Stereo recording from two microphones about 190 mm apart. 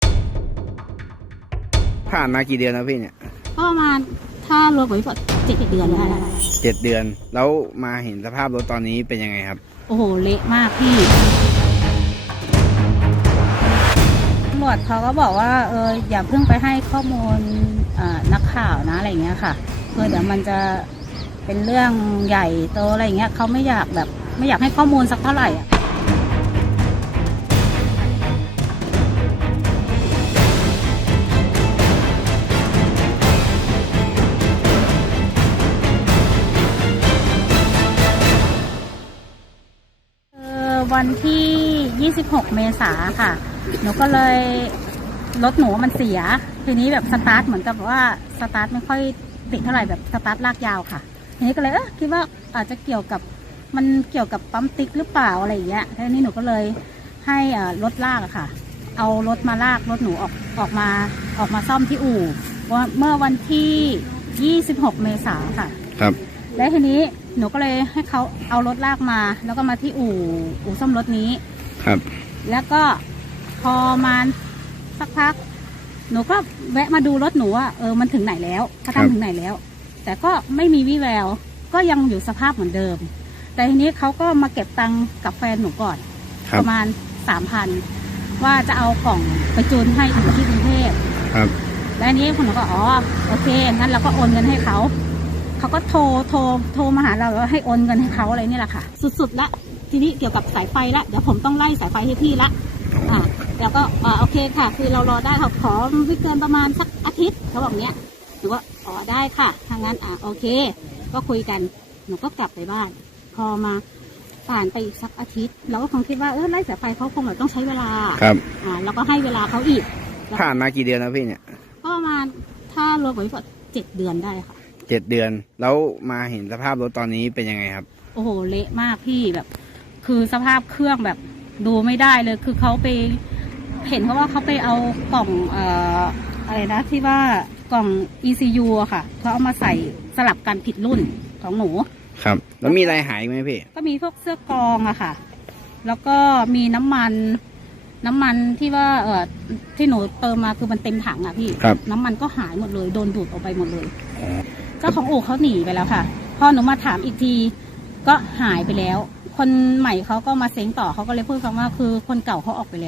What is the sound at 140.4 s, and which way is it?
A woman's voice, 30° left (ahead or behind).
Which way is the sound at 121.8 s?
30° left (ahead or behind).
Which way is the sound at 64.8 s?
10° left (ahead or behind).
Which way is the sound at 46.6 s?
25° left (ahead or behind).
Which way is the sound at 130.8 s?
25° left (ahead or behind).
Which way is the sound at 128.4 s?
30° left (ahead or behind).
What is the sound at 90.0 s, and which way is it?
Speech, 75° left (ahead or behind).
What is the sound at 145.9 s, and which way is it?
A woman's voice, 25° left (ahead or behind).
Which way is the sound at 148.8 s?
25° left (ahead or behind).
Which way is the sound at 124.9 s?
15° left (ahead or behind).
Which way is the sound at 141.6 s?
5° left (ahead or behind).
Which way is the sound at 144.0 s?
25° left (ahead or behind).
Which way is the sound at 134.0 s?
30° left (ahead or behind).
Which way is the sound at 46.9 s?
10° left (ahead or behind).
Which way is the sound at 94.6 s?
5° left (ahead or behind).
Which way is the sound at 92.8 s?
5° left (ahead or behind).